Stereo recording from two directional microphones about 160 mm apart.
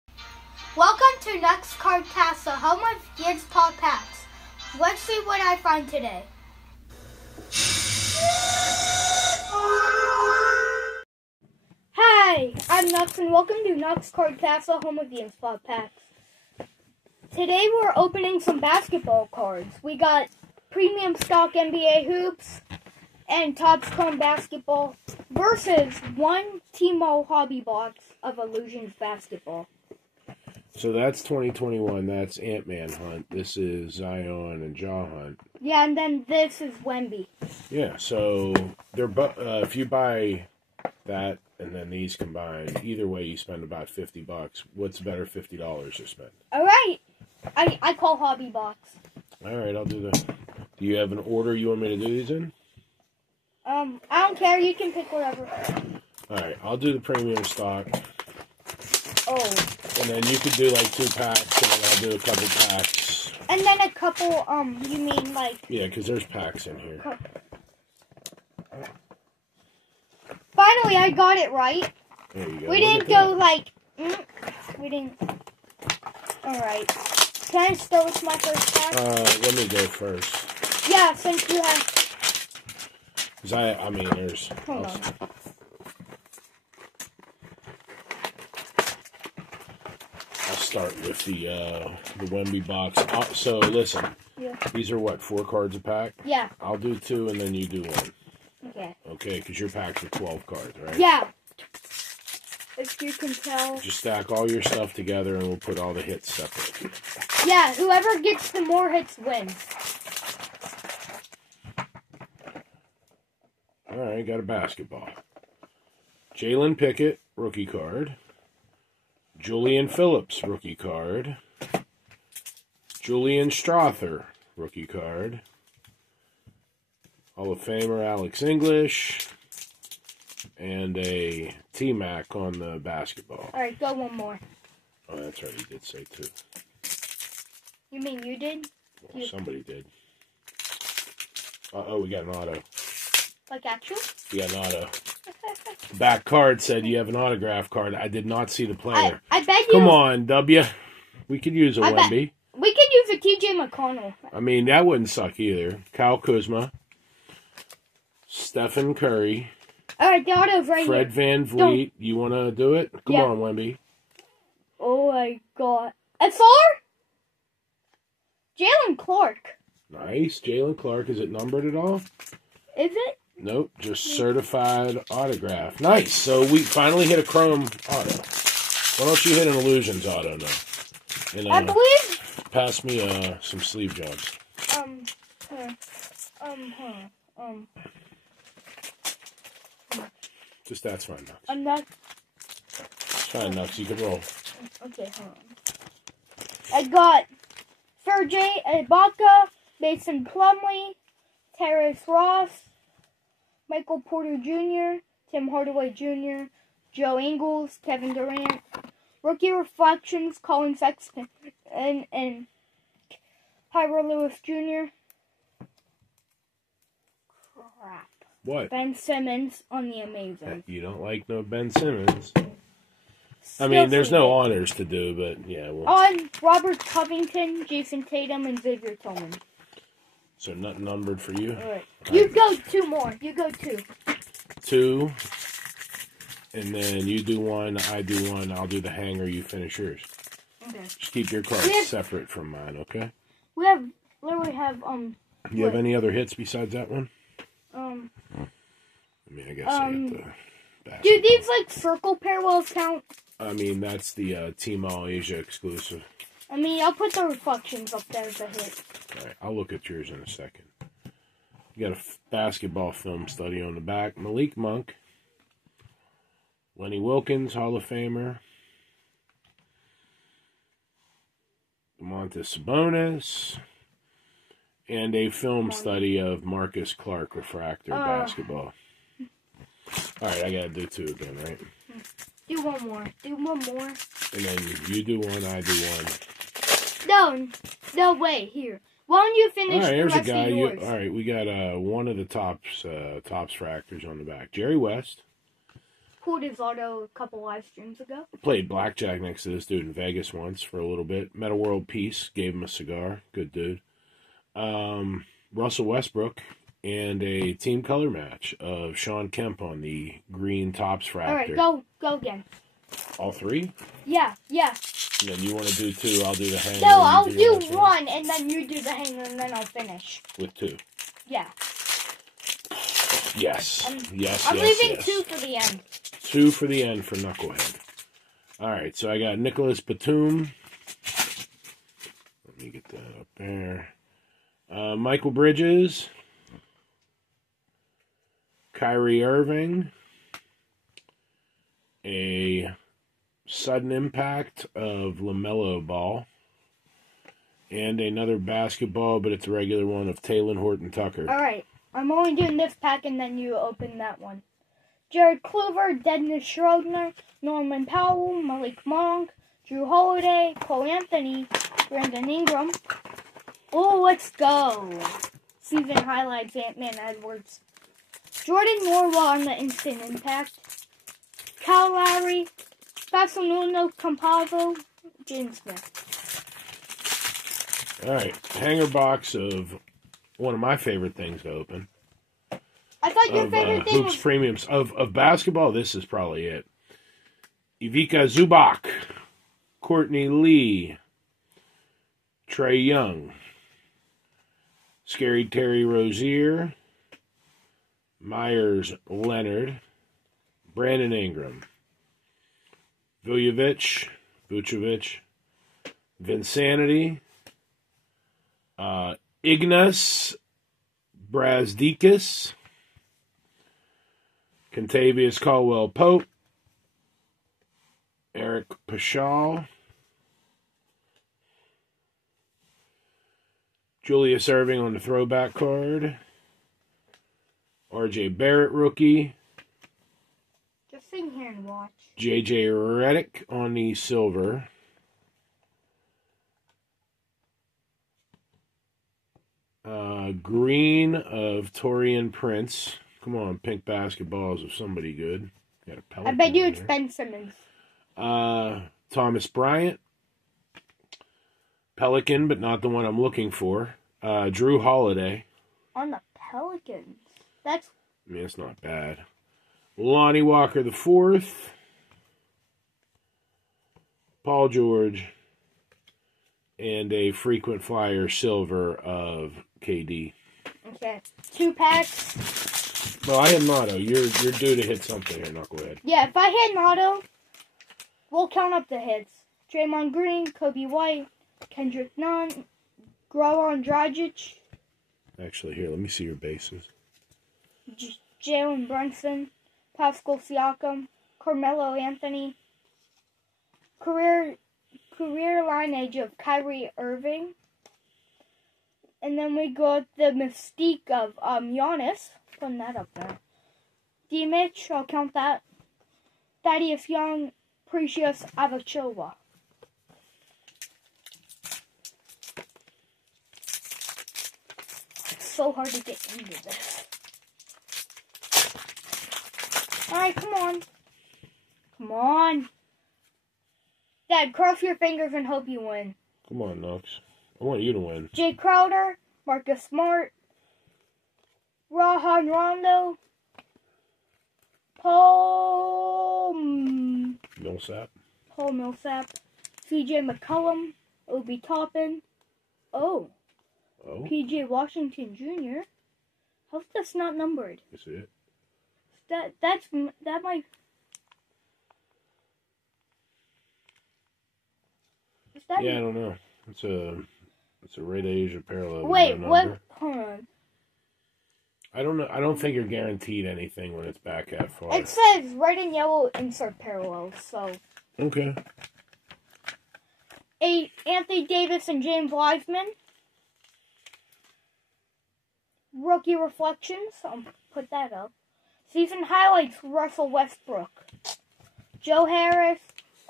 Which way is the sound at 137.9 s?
5° right (ahead or behind).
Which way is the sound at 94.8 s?
40° right (ahead or behind).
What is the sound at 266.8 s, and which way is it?
Speech, 45° right (ahead or behind).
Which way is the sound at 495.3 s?
Centre (ahead or behind).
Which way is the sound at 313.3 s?
50° right (ahead or behind).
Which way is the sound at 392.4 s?
45° right (ahead or behind).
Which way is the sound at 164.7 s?
5° right (ahead or behind).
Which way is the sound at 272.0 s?
50° right (ahead or behind).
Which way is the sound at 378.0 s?
40° right (ahead or behind).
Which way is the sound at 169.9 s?
40° right (ahead or behind).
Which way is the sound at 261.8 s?
50° right (ahead or behind).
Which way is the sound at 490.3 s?
15° left (ahead or behind).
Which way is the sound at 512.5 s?
20° left (ahead or behind).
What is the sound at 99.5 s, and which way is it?
Speech, 45° right (ahead or behind).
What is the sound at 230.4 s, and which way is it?
Speech, 45° right (ahead or behind).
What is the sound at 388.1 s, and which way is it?
Speech, 45° right (ahead or behind).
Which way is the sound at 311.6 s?
5° right (ahead or behind).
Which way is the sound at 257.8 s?
10° right (ahead or behind).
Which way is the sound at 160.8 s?
45° right (ahead or behind).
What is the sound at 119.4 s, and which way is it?
Speech, 40° right (ahead or behind).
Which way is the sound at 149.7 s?
60° right (ahead or behind).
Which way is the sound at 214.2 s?
10° right (ahead or behind).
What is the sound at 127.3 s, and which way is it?
Speech, 40° right (ahead or behind).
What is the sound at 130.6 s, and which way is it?
Speech, 40° right (ahead or behind).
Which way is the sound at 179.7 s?
50° right (ahead or behind).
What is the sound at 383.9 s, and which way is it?
Speech, 45° right (ahead or behind).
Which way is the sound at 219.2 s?
25° left (ahead or behind).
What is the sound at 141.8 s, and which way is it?
Speech, 35° right (ahead or behind).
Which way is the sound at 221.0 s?
40° right (ahead or behind).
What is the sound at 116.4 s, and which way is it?
Speech, 40° right (ahead or behind).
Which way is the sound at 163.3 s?
40° right (ahead or behind).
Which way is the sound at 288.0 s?
5° right (ahead or behind).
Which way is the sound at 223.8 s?
50° right (ahead or behind).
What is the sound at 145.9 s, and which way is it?
Speech, 45° right (ahead or behind).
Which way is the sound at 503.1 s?
40° left (ahead or behind).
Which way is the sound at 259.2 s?
45° right (ahead or behind).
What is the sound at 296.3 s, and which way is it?
Speech, 10° right (ahead or behind).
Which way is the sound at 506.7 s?
10° right (ahead or behind).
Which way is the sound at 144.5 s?
40° right (ahead or behind).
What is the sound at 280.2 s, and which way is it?
Speech, 40° right (ahead or behind).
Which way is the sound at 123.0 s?
40° right (ahead or behind).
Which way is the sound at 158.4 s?
50° right (ahead or behind).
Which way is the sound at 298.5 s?
45° right (ahead or behind).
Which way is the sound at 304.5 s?
45° right (ahead or behind).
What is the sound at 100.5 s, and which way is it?
Speech, 10° right (ahead or behind).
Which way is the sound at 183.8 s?
5° left (ahead or behind).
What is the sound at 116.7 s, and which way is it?
Speech, 45° right (ahead or behind).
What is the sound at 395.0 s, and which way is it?
Speech, 45° right (ahead or behind).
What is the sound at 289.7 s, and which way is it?
Speech, 45° right (ahead or behind).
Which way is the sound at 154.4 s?
55° right (ahead or behind).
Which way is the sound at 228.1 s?
5° right (ahead or behind).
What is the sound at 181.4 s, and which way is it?
Speech, 10° right (ahead or behind).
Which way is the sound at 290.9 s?
50° right (ahead or behind).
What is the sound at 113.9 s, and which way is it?
Speech, 45° right (ahead or behind).